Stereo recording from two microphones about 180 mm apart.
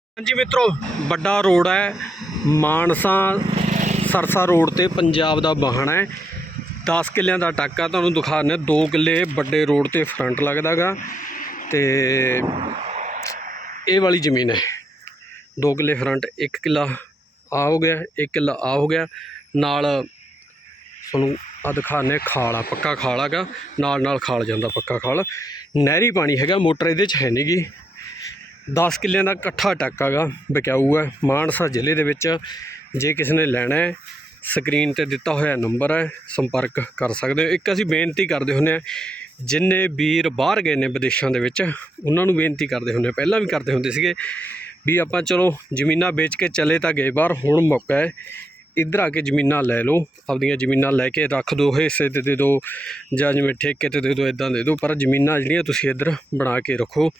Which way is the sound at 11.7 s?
15° left (ahead or behind).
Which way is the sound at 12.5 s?
35° right (ahead or behind).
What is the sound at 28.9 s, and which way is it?
Speech, centre (ahead or behind).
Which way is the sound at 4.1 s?
10° left (ahead or behind).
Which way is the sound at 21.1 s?
20° left (ahead or behind).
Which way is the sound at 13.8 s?
20° left (ahead or behind).